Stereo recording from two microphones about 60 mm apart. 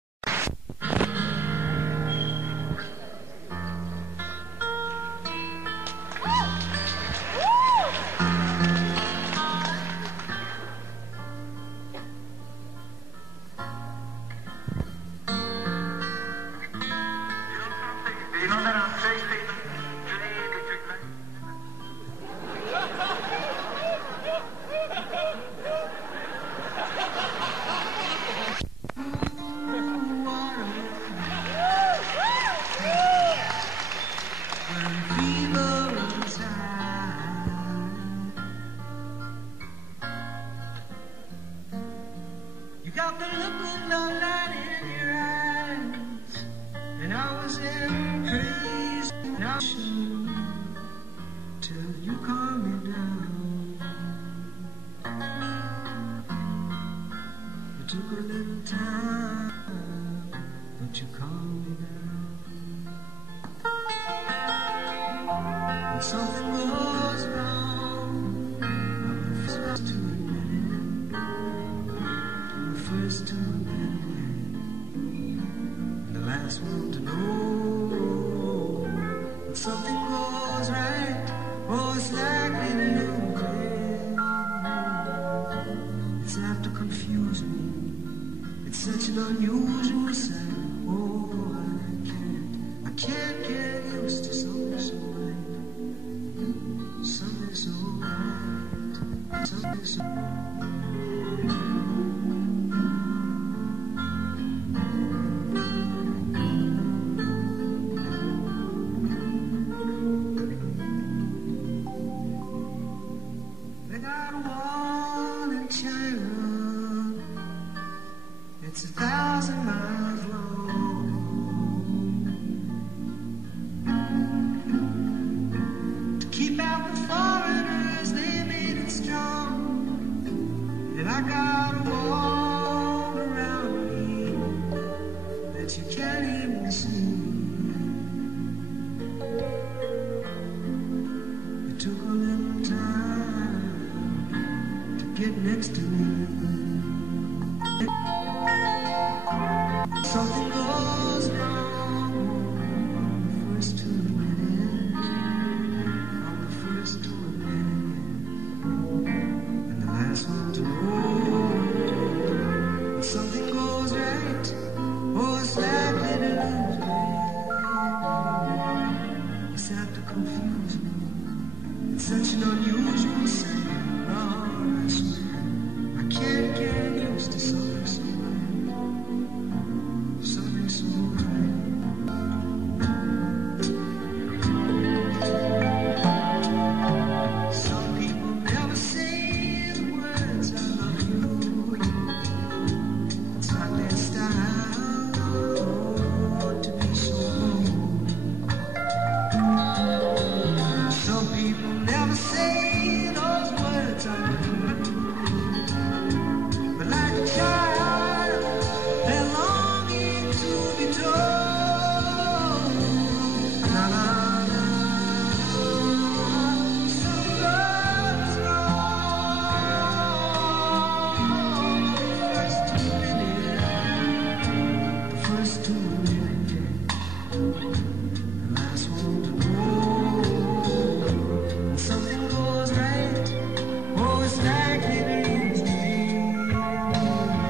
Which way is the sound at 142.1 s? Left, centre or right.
Right.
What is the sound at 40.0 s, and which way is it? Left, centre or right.
Music, right.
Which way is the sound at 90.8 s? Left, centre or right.
Right.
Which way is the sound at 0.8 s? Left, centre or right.
Right.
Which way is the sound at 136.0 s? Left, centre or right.
Right.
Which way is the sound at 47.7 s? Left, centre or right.
Right.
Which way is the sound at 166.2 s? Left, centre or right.
Right.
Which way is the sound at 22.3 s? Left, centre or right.
Right.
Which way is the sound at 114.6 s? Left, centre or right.
Right.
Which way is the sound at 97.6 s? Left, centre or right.
Right.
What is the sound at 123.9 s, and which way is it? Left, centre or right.
Music, right.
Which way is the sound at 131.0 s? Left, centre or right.
Right.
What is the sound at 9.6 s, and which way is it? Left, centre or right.
Music, right.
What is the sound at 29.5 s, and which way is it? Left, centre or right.
Music, right.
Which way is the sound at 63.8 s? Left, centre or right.
Right.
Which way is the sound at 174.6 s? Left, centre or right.
Right.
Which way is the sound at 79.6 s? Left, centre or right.
Right.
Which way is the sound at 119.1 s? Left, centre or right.
Right.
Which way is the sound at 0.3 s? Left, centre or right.
Right.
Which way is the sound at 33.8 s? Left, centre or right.
Right.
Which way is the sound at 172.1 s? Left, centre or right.
Right.